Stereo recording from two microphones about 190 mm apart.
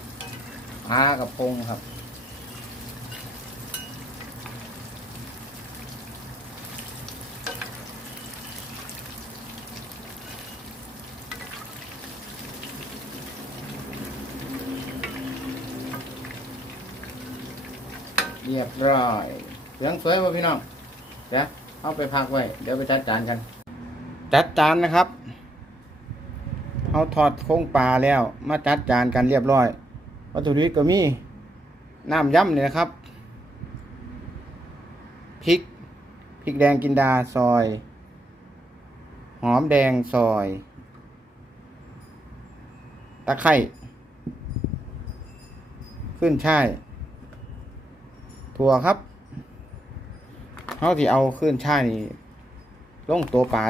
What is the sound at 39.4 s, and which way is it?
Speech, 5° right (ahead or behind).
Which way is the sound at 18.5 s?
25° left (ahead or behind).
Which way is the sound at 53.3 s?
5° left (ahead or behind).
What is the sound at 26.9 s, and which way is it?
Speech, centre (ahead or behind).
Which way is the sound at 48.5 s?
5° right (ahead or behind).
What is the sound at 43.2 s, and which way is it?
Speech, 5° right (ahead or behind).